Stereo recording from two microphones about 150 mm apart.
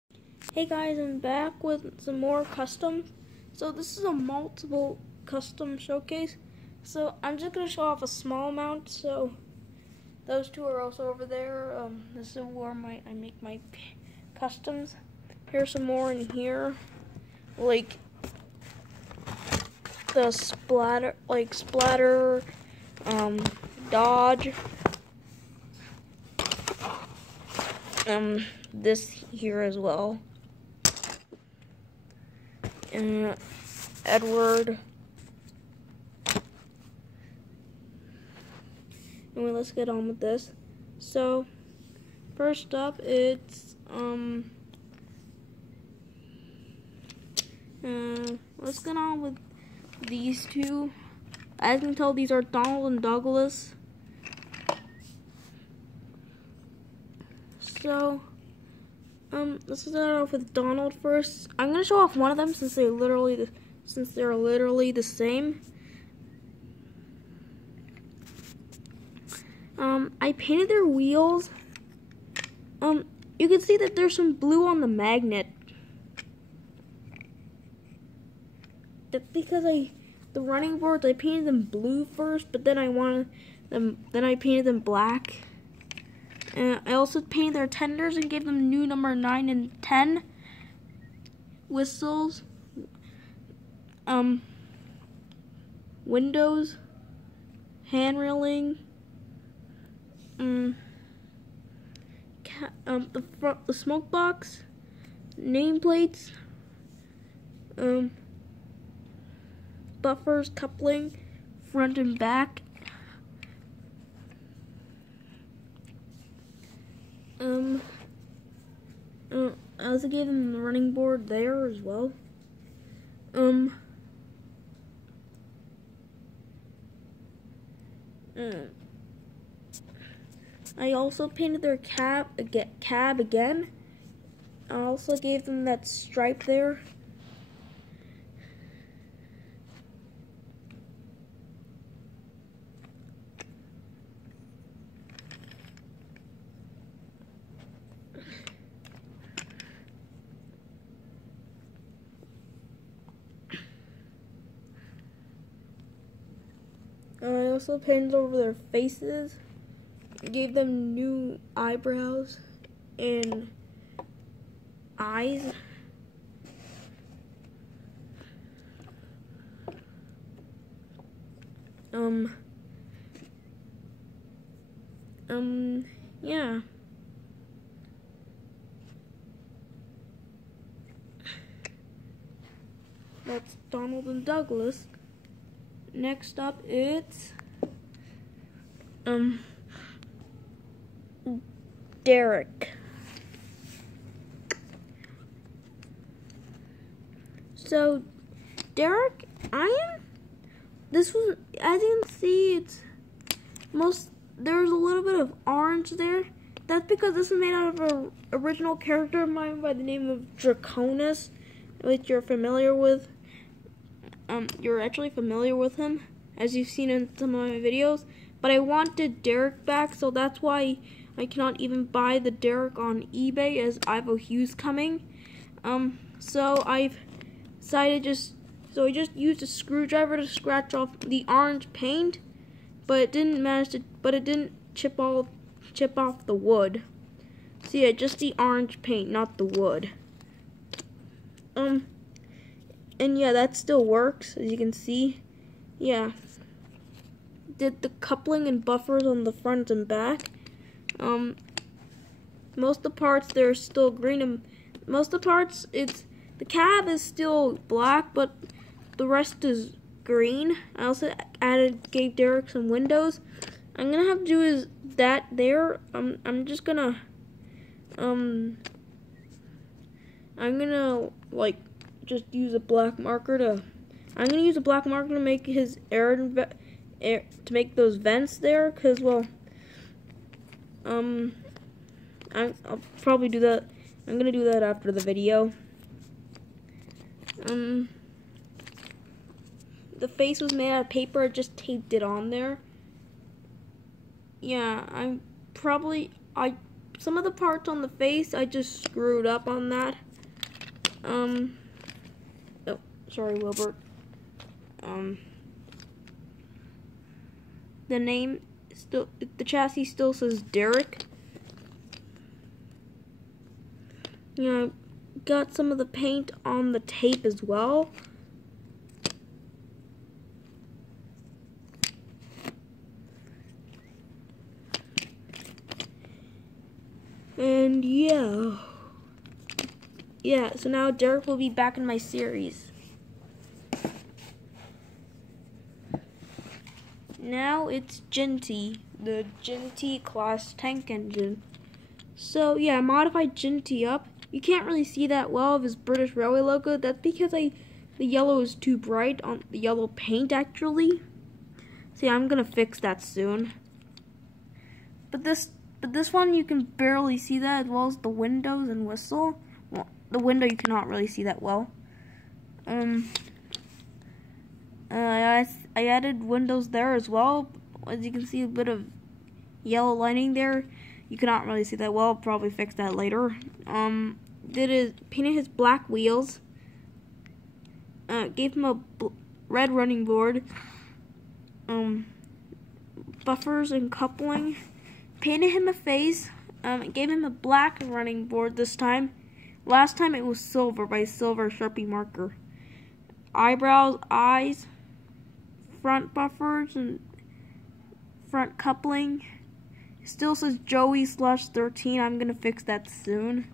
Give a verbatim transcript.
Hey guys, I'm back with some more custom. So this is a multiple custom showcase. So I'm just going to show off a small amount. So those two are also over there. Um, this is where my I make my customs. Here's some more in here, like the splatter, like splatter, um, dodge. Um, this here as well. And Edward. Anyway, let's get on with this. So, first up, it's um. Uh, let's get on with these two. As you can tell, these are Donald and Douglas. So, um, let's start off with Donald first. I'm gonna show off one of them since they literally, the, since they're literally the same. Um, I painted their wheels. Um, you can see that there's some blue on the magnet. That's because I, the running boards, I painted them blue first, but then I wanted them, then I painted them black. And I also painted their tenders and gave them new number nine and ten whistles, um, windows, hand railing, um, um, the front, the smoke box, nameplates, um, buffers, coupling, front and back. Um, uh, I also gave them the running board there as well. Um, uh, I also painted their cab, again, cab again. I also gave them that stripe there. I also painted over their faces, gave them new eyebrows and eyes. Um, um, yeah. That's Donald and Douglas. Next up, it's um Derek. So Derek, I am. This was, as you can see, it's most. There's a little bit of orange there. That's because this is made out of an original character of mine by the name of Draconis, which you're familiar with. um, you're actually familiar with him, as you've seen in some of my videos. But I wanted Derek back, so that's why I cannot even buy the Derek on eBay, as Ivo Hughes coming. Um, so I've decided just, so I just used a screwdriver to scratch off the orange paint, but it didn't manage to, but it didn't chip all, chip off the wood. So yeah, just the orange paint, not the wood. Um, and yeah, that still works, as you can see. Yeah. Did the coupling and buffers on the front and back. Um, most of the parts, they're still green, and most of the parts, it's, the cab is still black, but the rest is green. I also added, gave Derek some windows. I'm gonna have to do is that there. Um, I'm just gonna, um, I'm gonna like just use a black marker to. I'm gonna use a black marker to make his air, air to make those vents there, cause well, um, I, I'll probably do that. I'm gonna do that after the video. Um, the face was made out of paper. I just taped it on there. Yeah, I'm probably I some of the parts on the face I just screwed up on that. Um, oh, sorry, Wilbert. Um, the name still, the chassis still says Derek. Yeah, I got some of the paint on the tape as well. And yeah, yeah, so now Derek will be back in my series. Now it's Ginty, the Ginty class tank engine. So yeah, I modified Ginty up. You can't really see that well of his British Railway logo. That's because I, the yellow is too bright on the yellow paint actually. See, I'm gonna fix that soon. But this, but this one you can barely see that, as well as the windows and whistle. Well, the window you cannot really see that well. Um, uh, I, I added windows there as well. As you can see, a bit of yellow lining there. You cannot really see that well. I'll probably fix that later. Um, did his painted his black wheels. Uh, gave him a bl red running board. Um, buffers and coupling. Painted him a face. Um, gave him a black running board this time. Last time it was silver by silver Sharpie marker. Eyebrows, eyes, front buffers and front coupling. Still says Joey slash thirteen. I'm gonna fix that soon.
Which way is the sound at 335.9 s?
90° left.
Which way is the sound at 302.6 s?
10° right (ahead or behind).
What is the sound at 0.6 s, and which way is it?
A woman's voice, 10° left (ahead or behind).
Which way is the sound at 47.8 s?
5° left (ahead or behind).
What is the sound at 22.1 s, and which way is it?
Speech, 20° right (ahead or behind).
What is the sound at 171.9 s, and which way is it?
A woman's voice, 15° right (ahead or behind).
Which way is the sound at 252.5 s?
Centre (ahead or behind).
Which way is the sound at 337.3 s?
5° right (ahead or behind).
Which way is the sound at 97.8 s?
5° right (ahead or behind).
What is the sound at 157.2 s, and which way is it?
Speech, 20° right (ahead or behind).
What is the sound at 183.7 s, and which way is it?
Speech, 10° right (ahead or behind).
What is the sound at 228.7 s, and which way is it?
A woman's voice, 10° right (ahead or behind).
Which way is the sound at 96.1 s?
10° right (ahead or behind).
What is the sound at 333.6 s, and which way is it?
Writing, 70° left (ahead or behind).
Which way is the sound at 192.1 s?
10° right (ahead or behind).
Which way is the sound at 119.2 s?
15° right (ahead or behind).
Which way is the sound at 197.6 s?
5° left (ahead or behind).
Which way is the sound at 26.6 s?
5° left (ahead or behind).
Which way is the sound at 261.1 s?
Centre (ahead or behind).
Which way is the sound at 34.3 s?
25° right (ahead or behind).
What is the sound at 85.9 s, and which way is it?
Biting, 35° left (ahead or behind).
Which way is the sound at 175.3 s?
15° right (ahead or behind).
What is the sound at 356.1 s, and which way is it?
Speech, 15° left (ahead or behind).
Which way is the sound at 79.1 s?
20° right (ahead or behind).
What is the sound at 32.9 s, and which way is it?
Speech, 10° right (ahead or behind).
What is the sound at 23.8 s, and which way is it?
A woman's voice, centre (ahead or behind).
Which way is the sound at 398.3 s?
15° left (ahead or behind).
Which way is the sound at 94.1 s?
5° right (ahead or behind).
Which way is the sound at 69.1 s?
10° right (ahead or behind).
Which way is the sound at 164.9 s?
15° right (ahead or behind).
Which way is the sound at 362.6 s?
15° left (ahead or behind).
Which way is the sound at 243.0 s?
Centre (ahead or behind).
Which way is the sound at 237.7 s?
Centre (ahead or behind).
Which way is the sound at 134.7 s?
20° right (ahead or behind).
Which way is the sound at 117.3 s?
15° right (ahead or behind).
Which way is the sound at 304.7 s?
10° right (ahead or behind).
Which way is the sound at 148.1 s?
10° right (ahead or behind).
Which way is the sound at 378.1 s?
10° left (ahead or behind).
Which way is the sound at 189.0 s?
Centre (ahead or behind).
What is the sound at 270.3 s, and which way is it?
A woman's voice, centre (ahead or behind).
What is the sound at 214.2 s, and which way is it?
A woman's voice, centre (ahead or behind).